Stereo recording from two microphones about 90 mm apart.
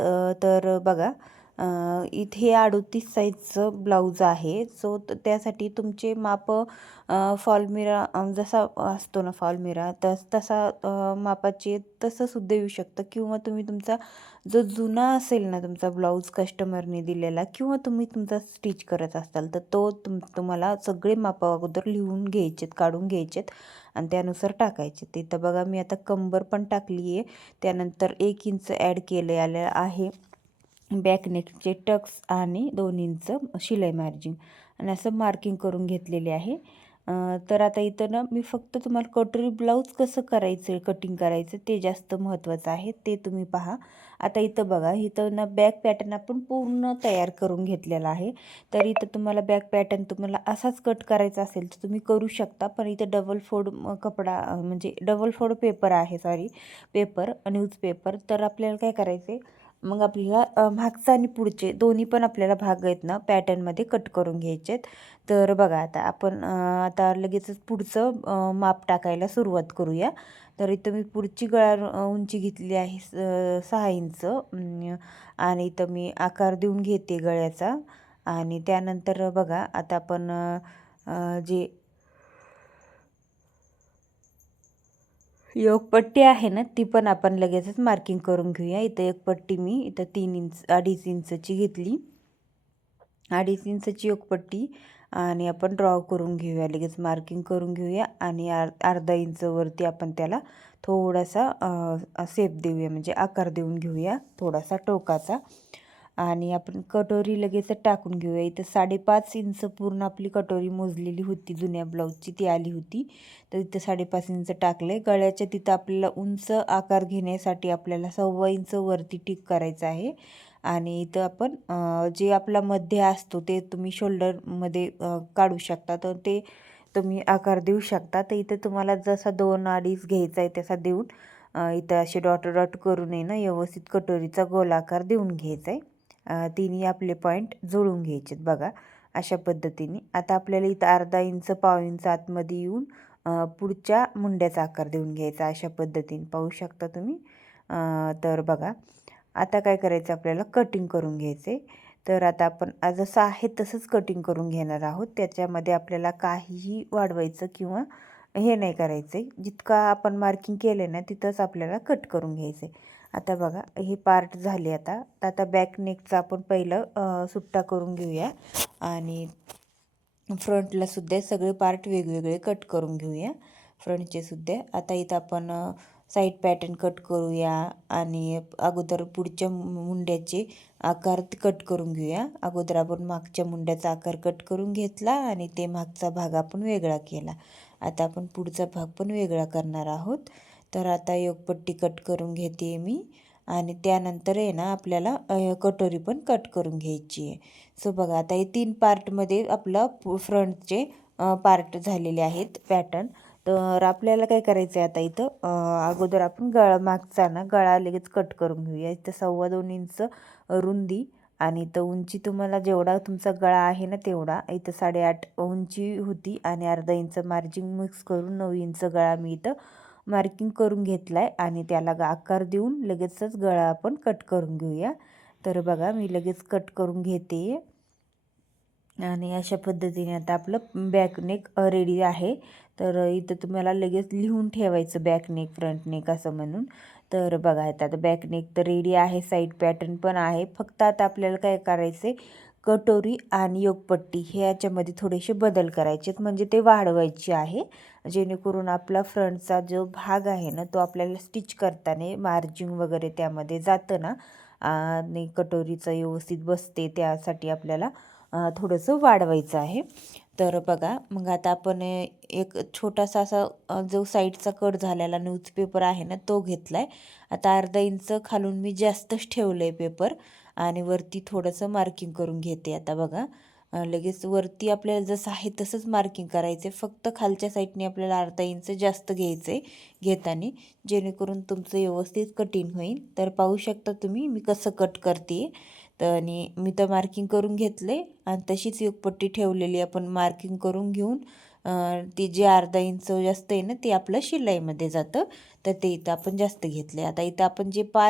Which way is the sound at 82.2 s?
Centre (ahead or behind).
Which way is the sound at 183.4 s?
5° right (ahead or behind).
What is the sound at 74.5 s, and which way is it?
Speech, 20° left (ahead or behind).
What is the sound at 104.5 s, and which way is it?
A woman's voice, 5° right (ahead or behind).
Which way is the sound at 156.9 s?
20° left (ahead or behind).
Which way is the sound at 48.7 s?
5° right (ahead or behind).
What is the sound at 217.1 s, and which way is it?
A woman's voice, 10° right (ahead or behind).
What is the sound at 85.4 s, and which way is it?
A woman's voice, 5° left (ahead or behind).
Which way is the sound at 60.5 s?
25° right (ahead or behind).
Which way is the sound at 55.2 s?
15° right (ahead or behind).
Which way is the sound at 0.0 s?
5° right (ahead or behind).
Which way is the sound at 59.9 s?
65° right (ahead or behind).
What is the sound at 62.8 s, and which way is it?
Speech, 5° right (ahead or behind).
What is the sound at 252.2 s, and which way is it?
A woman's voice, centre (ahead or behind).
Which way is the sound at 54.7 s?
5° right (ahead or behind).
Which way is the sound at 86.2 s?
10° right (ahead or behind).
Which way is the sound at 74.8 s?
5° left (ahead or behind).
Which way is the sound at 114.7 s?
Centre (ahead or behind).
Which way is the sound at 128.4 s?
15° left (ahead or behind).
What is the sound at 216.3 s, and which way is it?
A woman's voice, 20° right (ahead or behind).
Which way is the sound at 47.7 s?
20° right (ahead or behind).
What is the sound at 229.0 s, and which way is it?
A woman's voice, 25° right (ahead or behind).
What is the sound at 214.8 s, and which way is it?
A woman's voice, centre (ahead or behind).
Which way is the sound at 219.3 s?
20° right (ahead or behind).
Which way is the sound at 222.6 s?
15° left (ahead or behind).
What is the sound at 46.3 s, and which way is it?
Speech, 10° left (ahead or behind).